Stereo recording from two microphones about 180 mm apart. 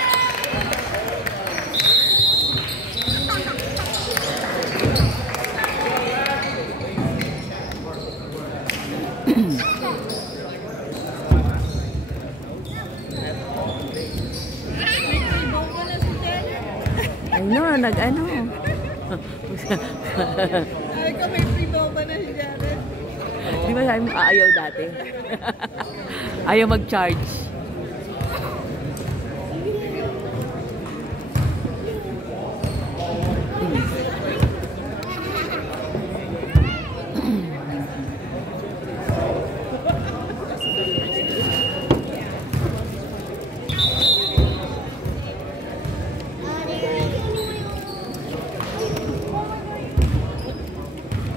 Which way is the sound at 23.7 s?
10° left (ahead or behind).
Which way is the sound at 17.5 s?
15° left (ahead or behind).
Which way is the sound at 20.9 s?
55° left (ahead or behind).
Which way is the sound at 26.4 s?
5° right (ahead or behind).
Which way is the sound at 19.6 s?
5° left (ahead or behind).